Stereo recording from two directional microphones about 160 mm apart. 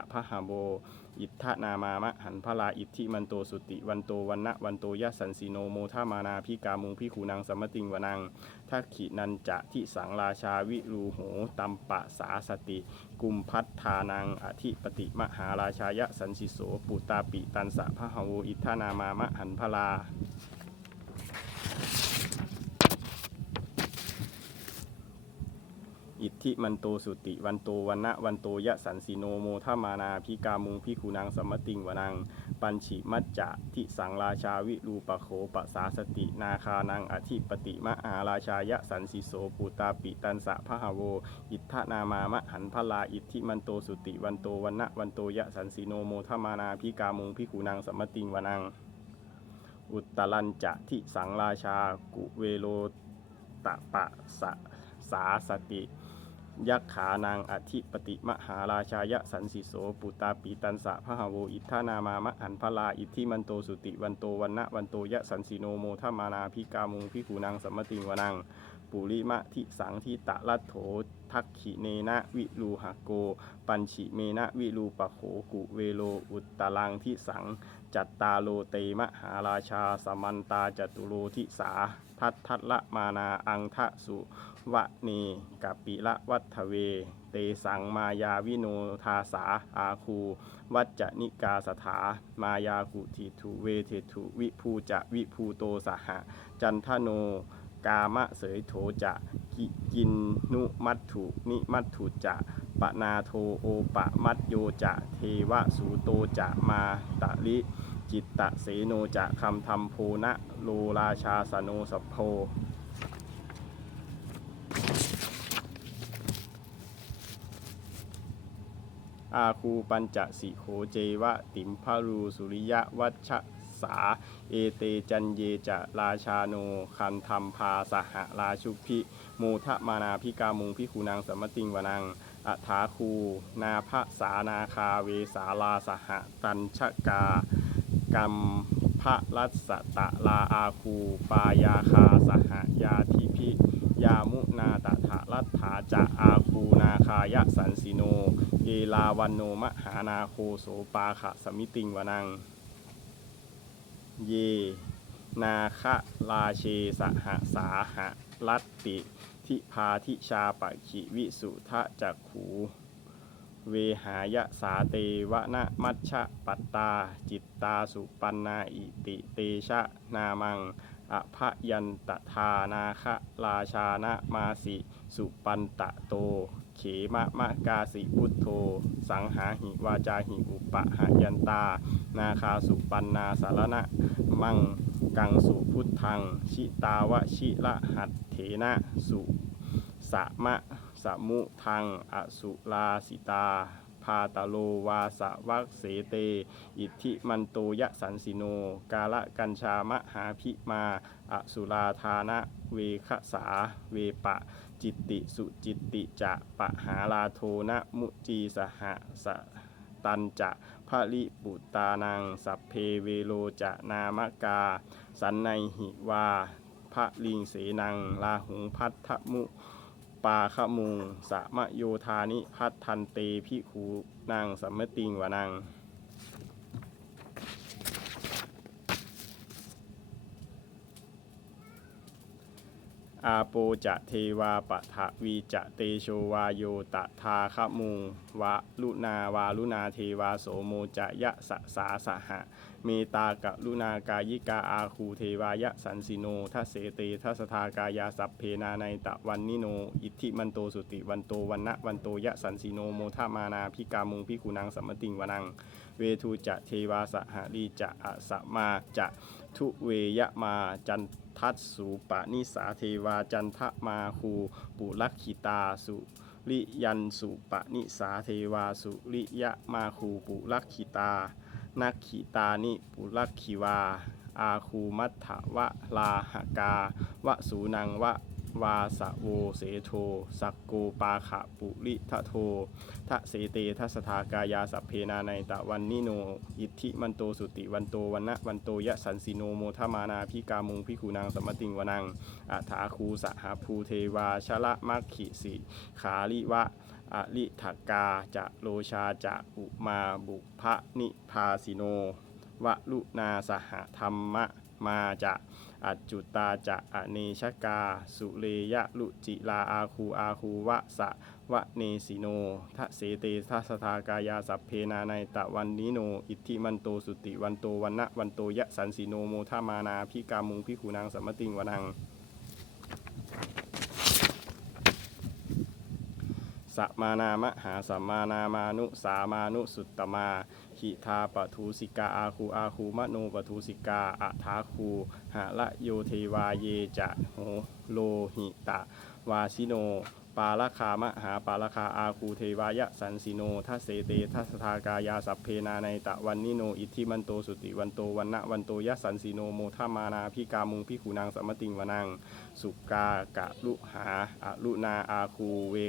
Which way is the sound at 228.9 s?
40° left (ahead or behind).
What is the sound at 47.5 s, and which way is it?
Speech, 10° right (ahead or behind).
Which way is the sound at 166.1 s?
10° right (ahead or behind).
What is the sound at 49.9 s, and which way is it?
Speech, 10° right (ahead or behind).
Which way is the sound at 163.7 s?
10° right (ahead or behind).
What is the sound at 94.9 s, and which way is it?
Speech, 5° right (ahead or behind).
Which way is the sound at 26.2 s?
10° right (ahead or behind).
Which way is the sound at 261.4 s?
10° right (ahead or behind).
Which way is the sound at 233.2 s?
5° right (ahead or behind).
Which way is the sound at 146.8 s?
10° right (ahead or behind).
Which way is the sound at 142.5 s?
10° right (ahead or behind).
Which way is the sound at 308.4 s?
5° right (ahead or behind).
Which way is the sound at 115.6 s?
20° left (ahead or behind).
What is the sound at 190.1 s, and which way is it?
Speech, 10° right (ahead or behind).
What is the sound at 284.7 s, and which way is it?
Speech, 5° right (ahead or behind).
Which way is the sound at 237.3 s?
10° right (ahead or behind).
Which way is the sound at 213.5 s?
10° right (ahead or behind).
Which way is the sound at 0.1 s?
5° right (ahead or behind).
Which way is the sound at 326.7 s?
10° right (ahead or behind).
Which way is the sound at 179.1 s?
10° right (ahead or behind).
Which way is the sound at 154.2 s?
5° right (ahead or behind).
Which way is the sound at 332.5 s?
5° right (ahead or behind).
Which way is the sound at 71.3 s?
10° right (ahead or behind).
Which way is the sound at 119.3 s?
5° right (ahead or behind).